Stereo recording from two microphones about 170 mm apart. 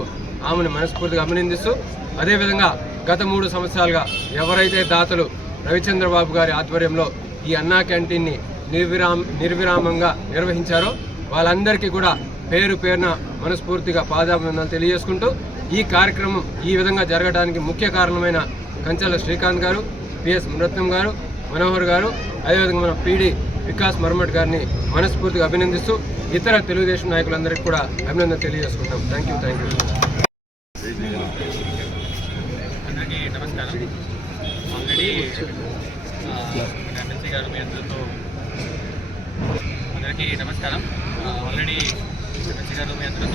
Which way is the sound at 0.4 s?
5° left (ahead or behind).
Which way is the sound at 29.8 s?
50° left (ahead or behind).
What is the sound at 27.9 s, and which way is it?
Speech, 15° left (ahead or behind).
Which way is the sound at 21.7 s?
5° left (ahead or behind).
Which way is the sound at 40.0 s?
Centre (ahead or behind).